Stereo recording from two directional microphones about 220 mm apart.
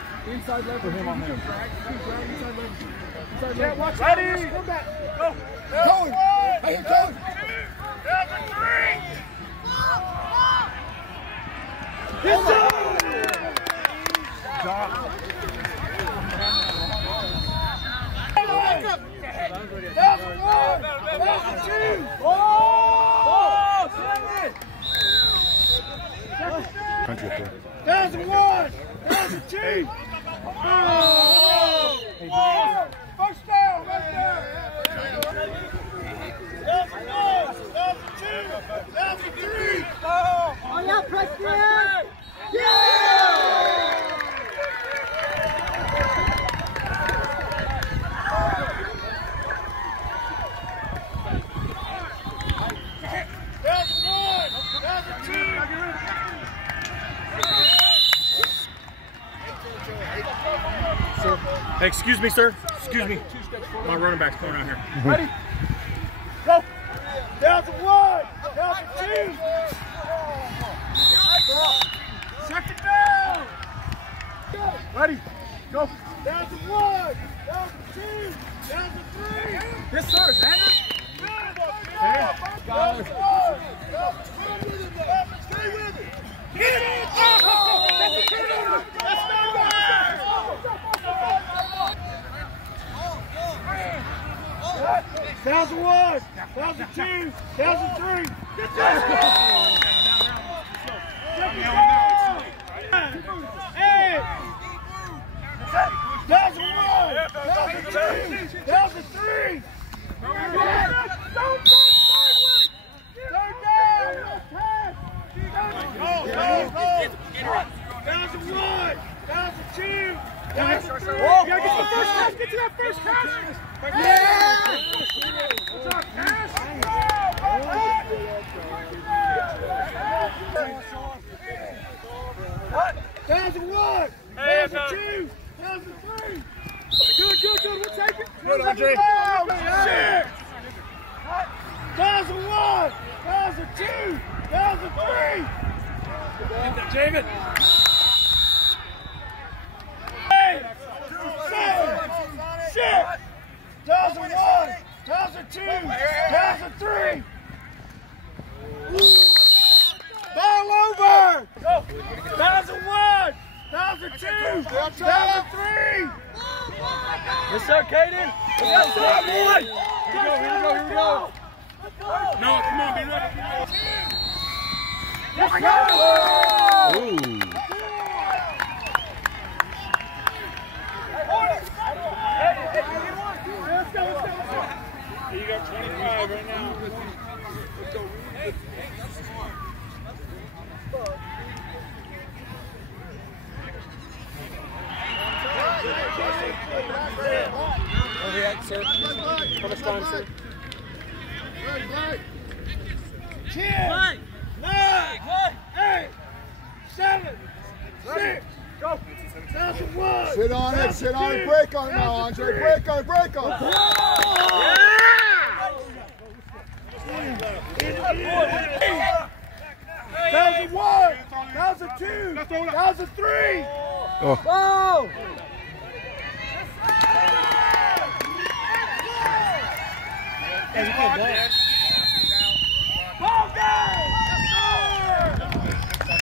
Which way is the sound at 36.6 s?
30° left (ahead or behind).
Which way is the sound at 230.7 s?
50° right (ahead or behind).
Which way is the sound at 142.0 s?
35° left (ahead or behind).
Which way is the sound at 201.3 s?
Centre (ahead or behind).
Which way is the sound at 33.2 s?
25° left (ahead or behind).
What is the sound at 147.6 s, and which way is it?
Speech, 40° left (ahead or behind).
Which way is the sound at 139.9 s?
45° left (ahead or behind).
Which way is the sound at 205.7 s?
50° left (ahead or behind).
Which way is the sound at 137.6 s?
40° right (ahead or behind).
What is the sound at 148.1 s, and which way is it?
Fire alarm, 45° left (ahead or behind).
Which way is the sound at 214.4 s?
45° right (ahead or behind).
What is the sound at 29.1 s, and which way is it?
Speech, 50° right (ahead or behind).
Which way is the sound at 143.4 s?
40° left (ahead or behind).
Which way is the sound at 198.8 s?
5° right (ahead or behind).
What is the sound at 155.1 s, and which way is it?
Basketball bounce, 40° left (ahead or behind).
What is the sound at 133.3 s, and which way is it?
Speech, 45° left (ahead or behind).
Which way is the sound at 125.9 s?
50° right (ahead or behind).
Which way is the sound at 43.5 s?
50° right (ahead or behind).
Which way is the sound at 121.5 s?
55° right (ahead or behind).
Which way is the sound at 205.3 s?
30° left (ahead or behind).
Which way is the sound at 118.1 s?
50° left (ahead or behind).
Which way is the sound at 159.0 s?
40° left (ahead or behind).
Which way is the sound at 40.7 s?
55° right (ahead or behind).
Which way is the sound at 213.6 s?
60° right (ahead or behind).